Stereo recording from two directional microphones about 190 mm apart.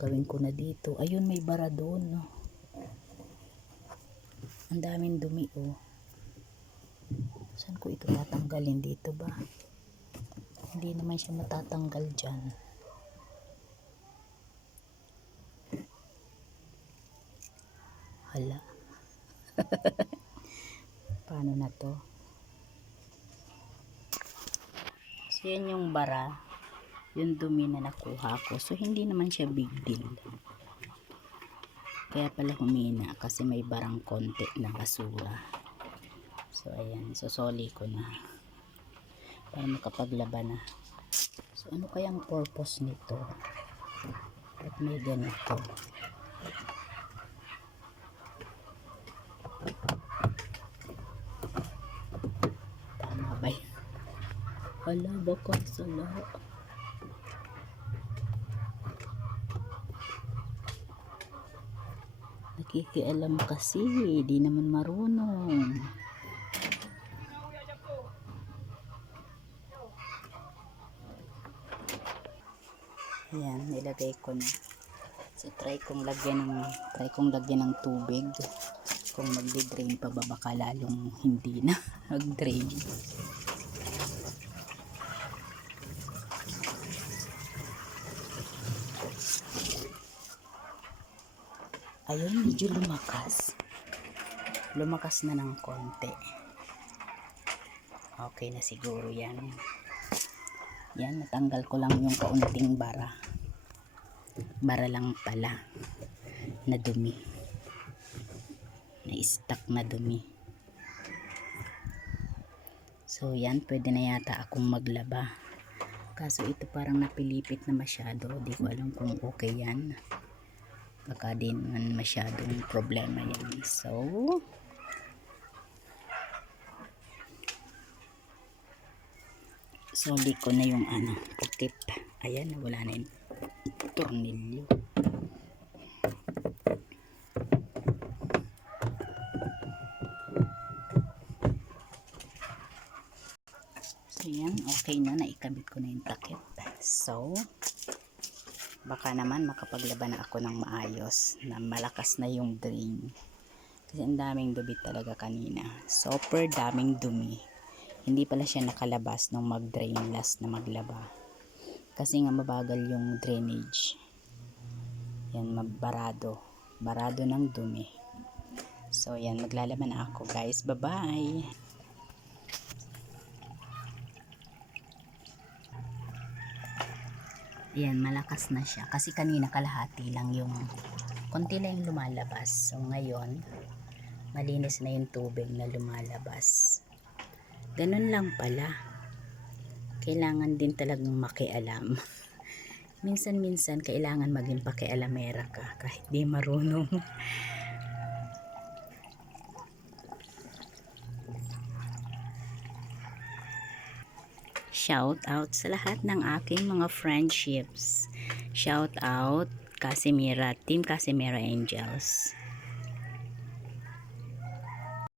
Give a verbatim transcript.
gawin ko na dito. Ayun, may bara doon, no? Ang daming dumi, oh. Saan ko ito tatanggalin? Dito ba? Hindi naman siya matatanggal dyan. Hala. Paano na to? So, yan yung bara. Yung dumi na nakuha ko. So, hindi naman siya big deal. Kaya pala humina kasi may barang konti na basura. So, ayan. Susoli ko na. Para makapaglaban na. So, ano kayang purpose nito? At may ganito. Tama ba yun? Hala, baka sala. Nakikialam kasi. Di naman marunong. Ayan, nilagay ko na. So, try kong lagyan ng, try kong lagyan ng tubig. Kung magdi-drain pa ba, baka lalong hindi na mag-drain. Ayun, medyo lumakas. Lumakas na ng konti. Okay na siguro yan. Yan, natanggal ko lang yung kaunting bara. Bara lang pala na dumi. Na-stuck na dumi. So, yan, pwede na yata akong maglaba. Kaso ito parang napilipit na masyado. Di ko alam kung okay yan. Baka din man masyadong problema yan. So, soli ko na yung ano, putip. Ayan, wala na yung tornilyo. So, yan, okay na. Naikabit ko na yung takip. So, baka naman makapaglaban na ako ng maayos na malakas na yung drain. Kasi ang daming dumi talaga kanina. Super daming dumi. Hindi pala siya nakalabas nung mag-drain last na maglaba. Kasi nga mabagal yung drainage. Yan, mabarado. Barado ng dumi. So, yan, maglalaban na ako, guys. Bye-bye! Yan, malakas na siya. Kasi kanina kalahati lang yung konti lang yung lumalabas. So, ngayon, malinis na yung tubig na lumalabas. Ganun lang pala. Kailangan din talagang makialam. Minsan-minsan, kailangan maging pakialamera ka kahit di marunong. Shout out sa lahat ng aking mga friendships. Shout out Casimira, Team Casimira Angels.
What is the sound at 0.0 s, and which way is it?
Speech, 20° left (ahead or behind).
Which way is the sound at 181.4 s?
15° left (ahead or behind).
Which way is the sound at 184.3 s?
20° left (ahead or behind).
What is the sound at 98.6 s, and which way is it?
Speech, 5° left (ahead or behind).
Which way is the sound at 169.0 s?
5° left (ahead or behind).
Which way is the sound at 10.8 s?
10° left (ahead or behind).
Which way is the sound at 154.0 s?
5° right (ahead or behind).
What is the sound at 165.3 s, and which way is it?
Speech, 10° left (ahead or behind).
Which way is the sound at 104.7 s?
20° left (ahead or behind).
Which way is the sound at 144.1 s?
5° right (ahead or behind).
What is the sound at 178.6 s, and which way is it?
Speech, 10° left (ahead or behind).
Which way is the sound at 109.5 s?
25° left (ahead or behind).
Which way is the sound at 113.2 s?
20° left (ahead or behind).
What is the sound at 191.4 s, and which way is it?
Speech, 20° left (ahead or behind).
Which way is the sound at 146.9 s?
15° right (ahead or behind).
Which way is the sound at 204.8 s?
10° left (ahead or behind).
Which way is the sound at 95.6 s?
15° left (ahead or behind).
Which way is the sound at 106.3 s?
20° left (ahead or behind).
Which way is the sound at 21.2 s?
5° right (ahead or behind).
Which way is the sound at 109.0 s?
25° left (ahead or behind).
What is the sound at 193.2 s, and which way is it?
Speech, 20° left (ahead or behind).